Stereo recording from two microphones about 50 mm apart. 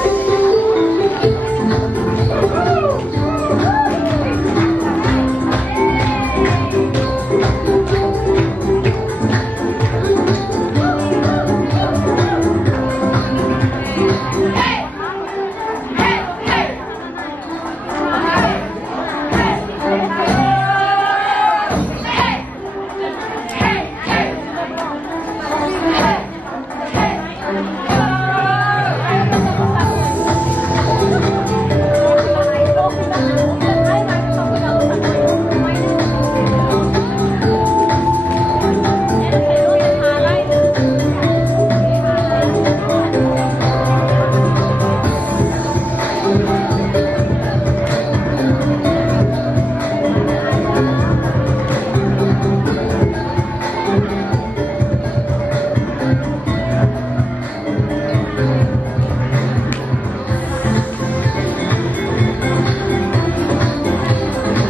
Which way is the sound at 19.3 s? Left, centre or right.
Left.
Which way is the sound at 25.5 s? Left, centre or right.
Left.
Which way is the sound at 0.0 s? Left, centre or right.
Left.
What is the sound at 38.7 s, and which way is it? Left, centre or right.
Music, left.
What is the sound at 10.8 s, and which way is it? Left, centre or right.
Music, left.